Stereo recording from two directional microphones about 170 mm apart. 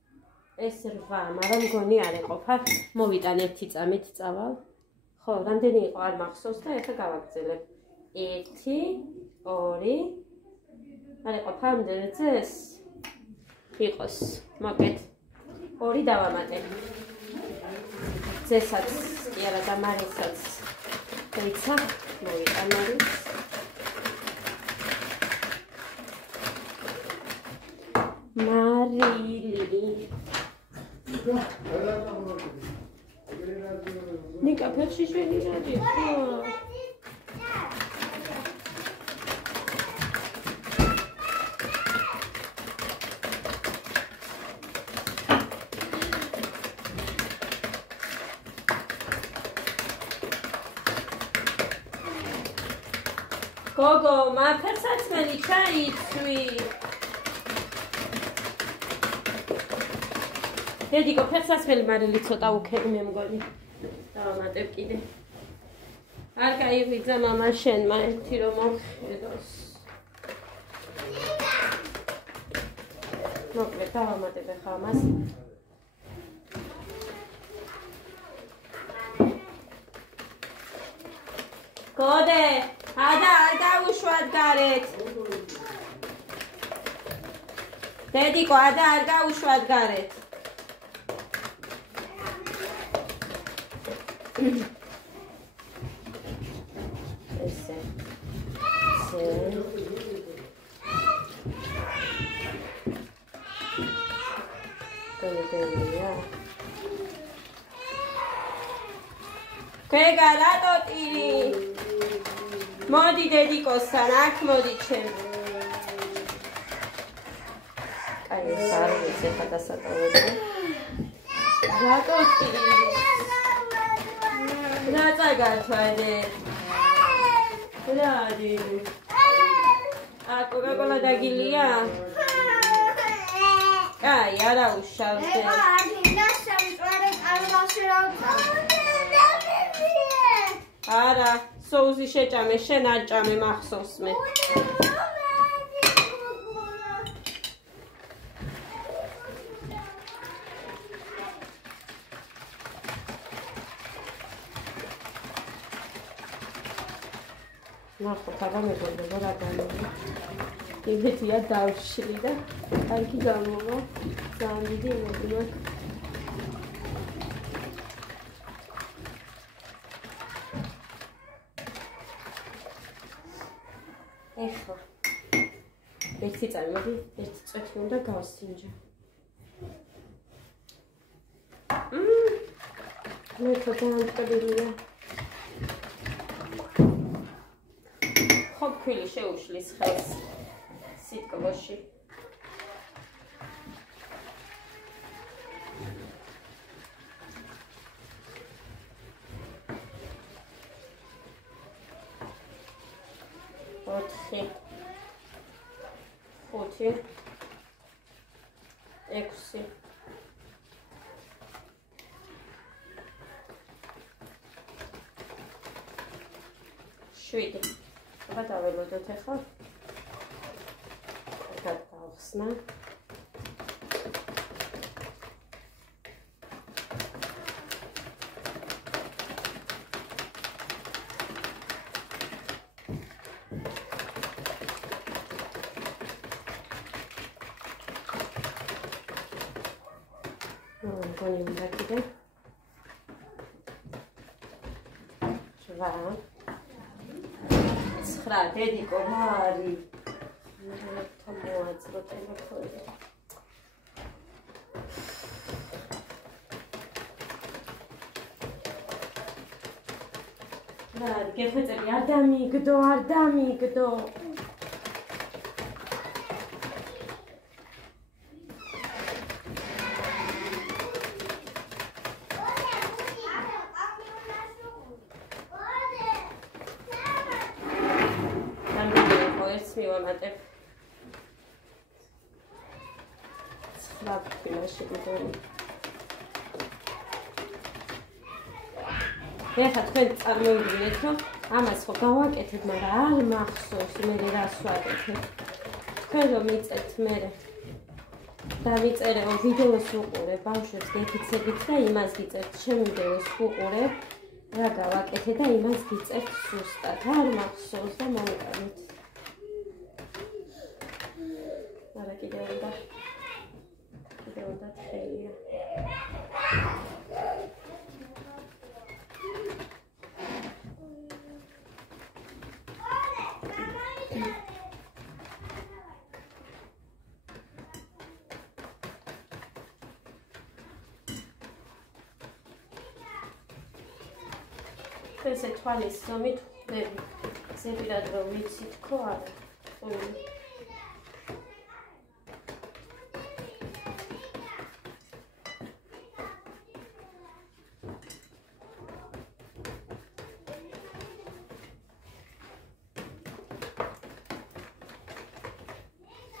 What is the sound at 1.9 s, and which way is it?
A woman's voice, 10° left (ahead or behind).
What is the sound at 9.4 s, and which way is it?
A woman's voice, 20° left (ahead or behind).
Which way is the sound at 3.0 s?
30° left (ahead or behind).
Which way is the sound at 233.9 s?
10° left (ahead or behind).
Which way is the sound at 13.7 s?
10° left (ahead or behind).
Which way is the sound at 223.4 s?
10° left (ahead or behind).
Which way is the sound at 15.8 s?
20° left (ahead or behind).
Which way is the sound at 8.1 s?
20° left (ahead or behind).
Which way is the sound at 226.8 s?
10° left (ahead or behind).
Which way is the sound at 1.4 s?
Centre (ahead or behind).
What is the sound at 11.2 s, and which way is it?
A woman's voice, 20° left (ahead or behind).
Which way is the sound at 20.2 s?
10° left (ahead or behind).